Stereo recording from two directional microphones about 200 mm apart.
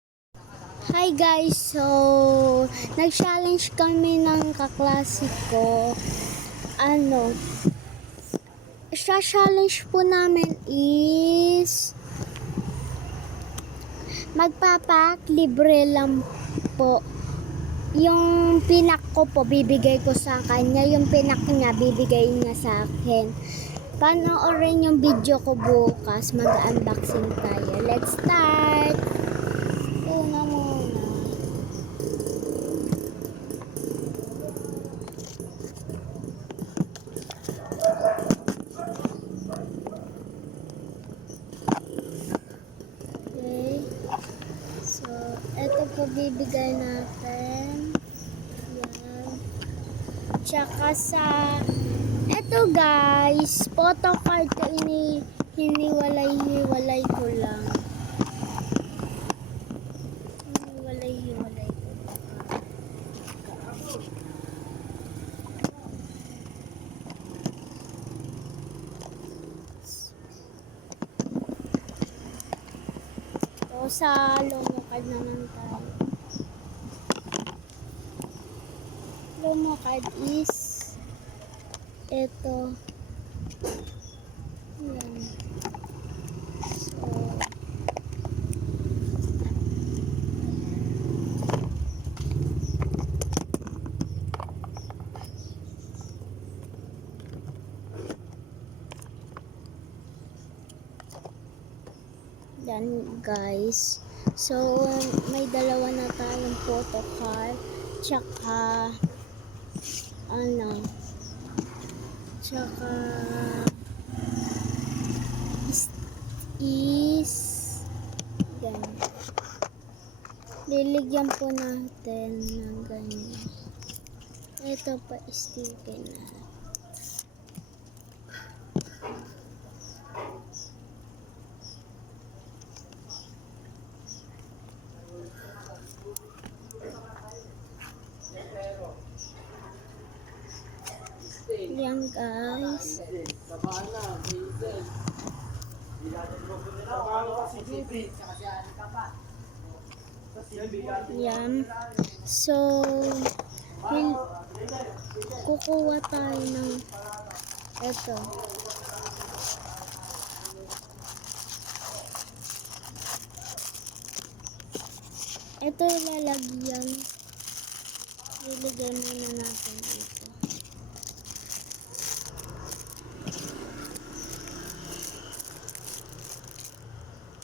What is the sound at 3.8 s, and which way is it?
A child's voice, 50° right (ahead or behind).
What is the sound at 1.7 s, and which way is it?
A child's voice, 55° right (ahead or behind).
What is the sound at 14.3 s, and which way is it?
A child's voice, 55° right (ahead or behind).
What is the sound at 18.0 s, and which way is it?
A child's voice, 45° right (ahead or behind).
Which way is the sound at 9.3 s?
60° right (ahead or behind).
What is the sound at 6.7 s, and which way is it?
Speech, 60° right (ahead or behind).